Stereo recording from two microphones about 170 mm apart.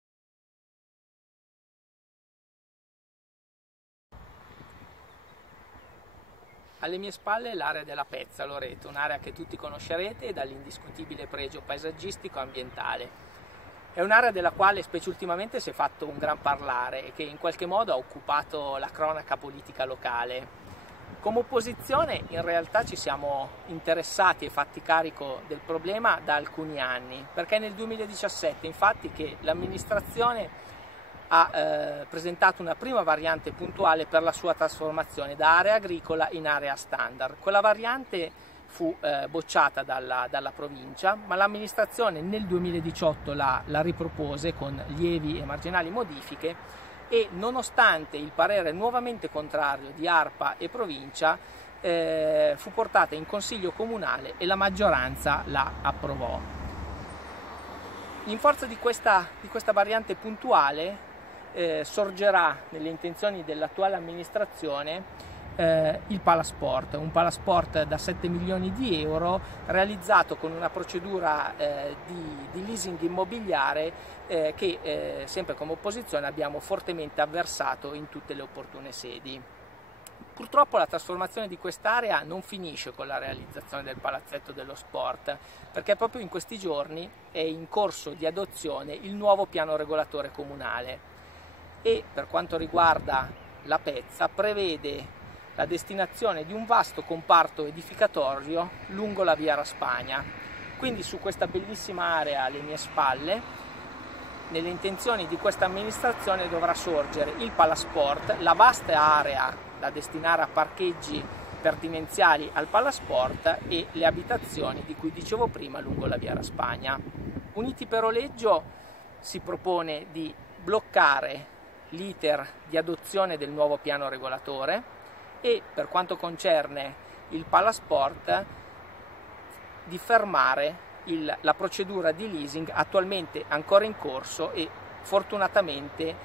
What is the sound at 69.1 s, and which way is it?
Speech, 20° right (ahead or behind).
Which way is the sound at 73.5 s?
15° right (ahead or behind).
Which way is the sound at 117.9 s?
15° right (ahead or behind).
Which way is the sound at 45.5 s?
15° right (ahead or behind).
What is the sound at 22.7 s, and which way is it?
Speech, 15° right (ahead or behind).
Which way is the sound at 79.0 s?
60° right (ahead or behind).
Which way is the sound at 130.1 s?
10° right (ahead or behind).